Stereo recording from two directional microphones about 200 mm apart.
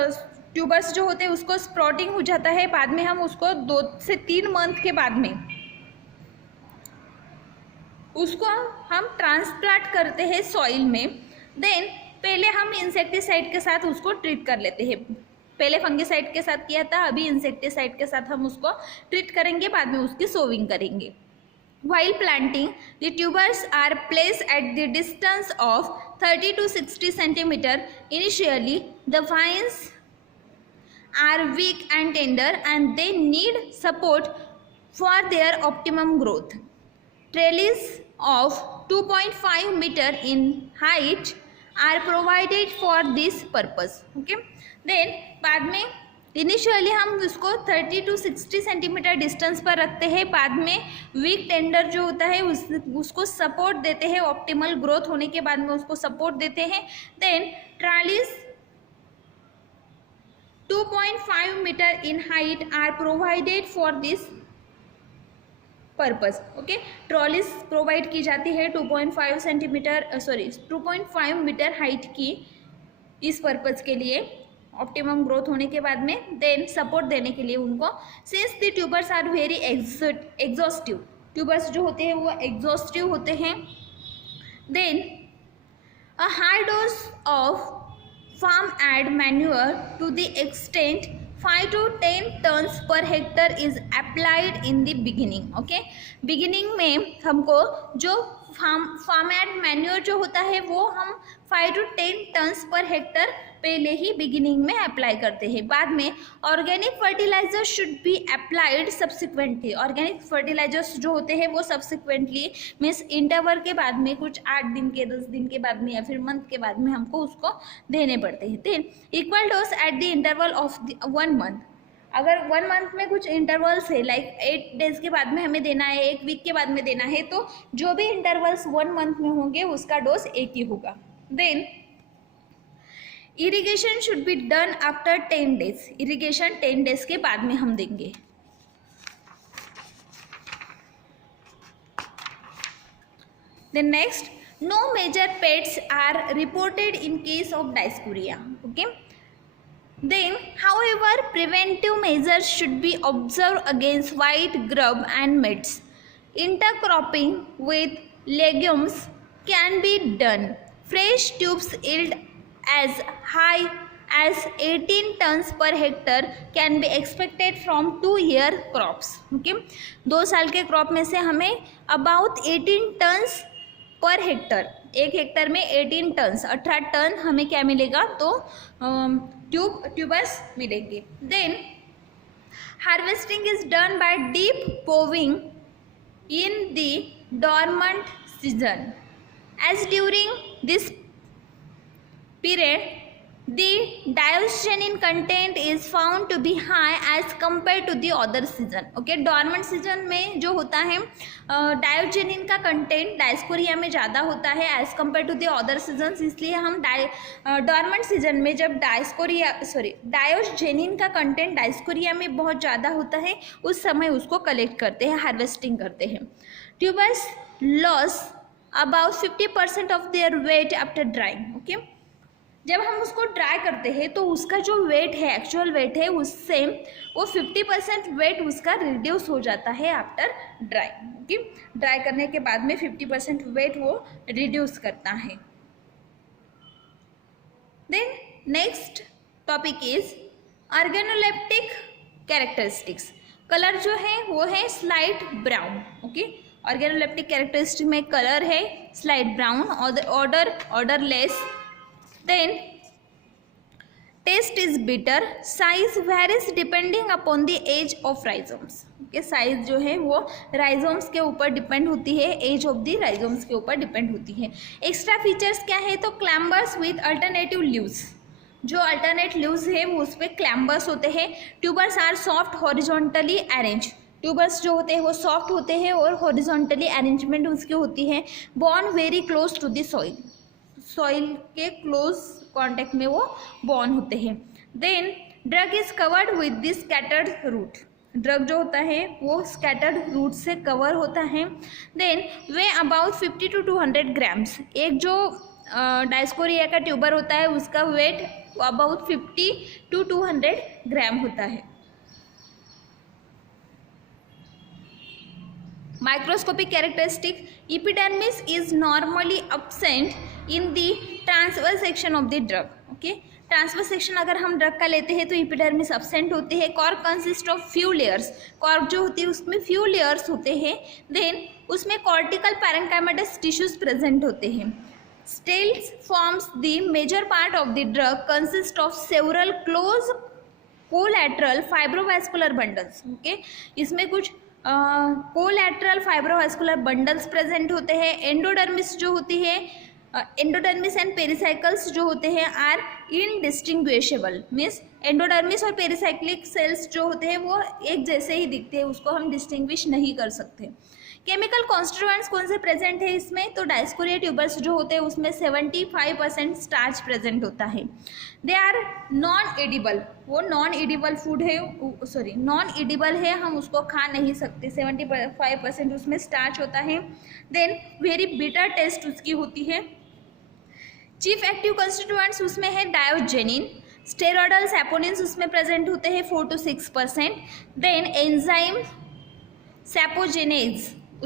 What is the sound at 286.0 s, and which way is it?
A woman's voice, 50° right (ahead or behind).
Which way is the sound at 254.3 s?
50° right (ahead or behind).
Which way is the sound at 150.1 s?
50° right (ahead or behind).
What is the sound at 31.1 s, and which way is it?
A woman's voice, 50° right (ahead or behind).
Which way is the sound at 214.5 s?
50° right (ahead or behind).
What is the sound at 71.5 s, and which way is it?
A woman's voice, 50° right (ahead or behind).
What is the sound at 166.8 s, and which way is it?
A woman's voice, 40° right (ahead or behind).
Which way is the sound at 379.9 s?
50° right (ahead or behind).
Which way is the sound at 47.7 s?
50° right (ahead or behind).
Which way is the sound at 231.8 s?
50° right (ahead or behind).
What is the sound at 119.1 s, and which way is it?
A woman's voice, 50° right (ahead or behind).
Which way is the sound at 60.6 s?
50° right (ahead or behind).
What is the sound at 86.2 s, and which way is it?
A woman's voice, 50° right (ahead or behind).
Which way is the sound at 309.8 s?
50° right (ahead or behind).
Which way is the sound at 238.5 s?
50° right (ahead or behind).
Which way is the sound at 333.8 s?
45° right (ahead or behind).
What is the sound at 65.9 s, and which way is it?
A woman's voice, 50° right (ahead or behind).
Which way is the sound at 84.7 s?
50° right (ahead or behind).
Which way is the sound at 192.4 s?
50° right (ahead or behind).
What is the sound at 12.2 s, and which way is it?
A woman's voice, 50° right (ahead or behind).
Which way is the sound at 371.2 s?
55° right (ahead or behind).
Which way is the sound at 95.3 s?
50° right (ahead or behind).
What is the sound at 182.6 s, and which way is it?
A woman's voice, 50° right (ahead or behind).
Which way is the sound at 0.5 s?
50° right (ahead or behind).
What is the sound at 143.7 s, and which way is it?
A woman's voice, 50° right (ahead or behind).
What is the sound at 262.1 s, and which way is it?
A woman's voice, 50° right (ahead or behind).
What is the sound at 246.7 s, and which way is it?
A woman's voice, 50° right (ahead or behind).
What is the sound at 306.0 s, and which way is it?
A woman's voice, 50° right (ahead or behind).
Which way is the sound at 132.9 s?
50° right (ahead or behind).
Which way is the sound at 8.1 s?
50° right (ahead or behind).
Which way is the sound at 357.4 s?
50° right (ahead or behind).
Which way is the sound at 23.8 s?
50° right (ahead or behind).